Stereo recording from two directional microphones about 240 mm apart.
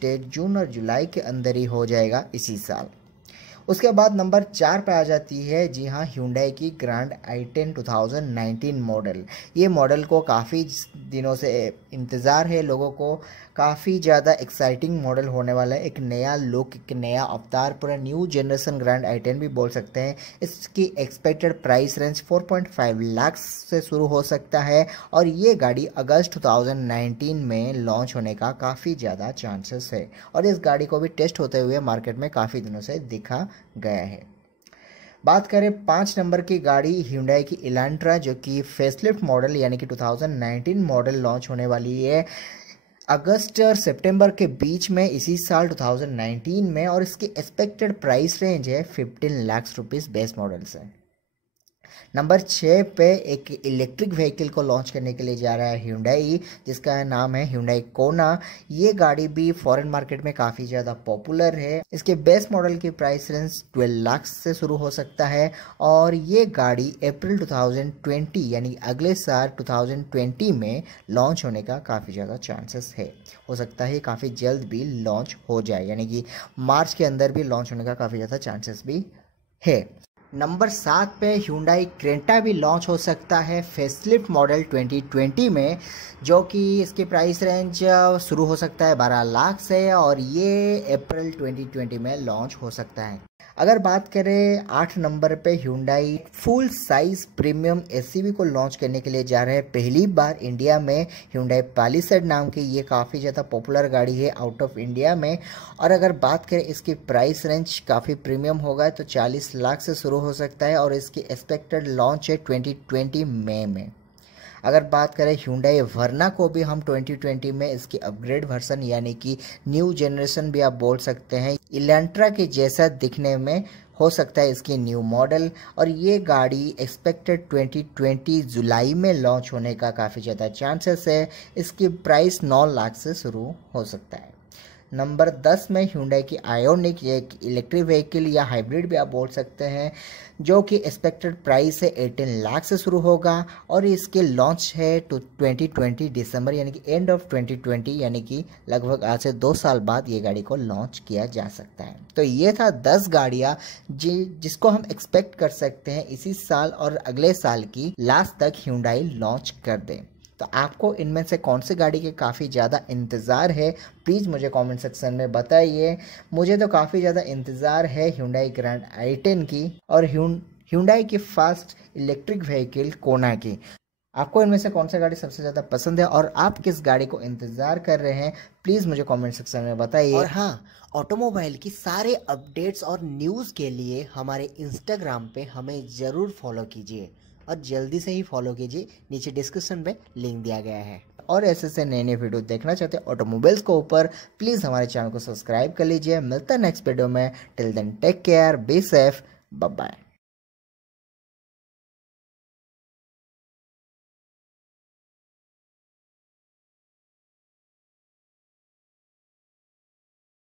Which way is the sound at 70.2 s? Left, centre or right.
Right.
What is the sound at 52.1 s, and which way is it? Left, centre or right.
Speech, right.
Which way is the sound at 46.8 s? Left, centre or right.
Right.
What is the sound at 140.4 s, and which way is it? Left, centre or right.
Speech, right.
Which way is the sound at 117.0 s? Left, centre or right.
Right.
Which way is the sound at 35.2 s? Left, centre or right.
Right.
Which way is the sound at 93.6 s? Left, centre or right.
Right.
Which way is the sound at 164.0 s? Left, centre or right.
Right.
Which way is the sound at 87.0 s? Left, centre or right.
Right.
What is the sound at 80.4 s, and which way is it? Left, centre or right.
Speech, right.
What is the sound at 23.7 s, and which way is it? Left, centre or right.
Speech, right.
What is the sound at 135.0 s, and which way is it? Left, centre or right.
Speech, right.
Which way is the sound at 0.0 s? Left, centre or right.
Right.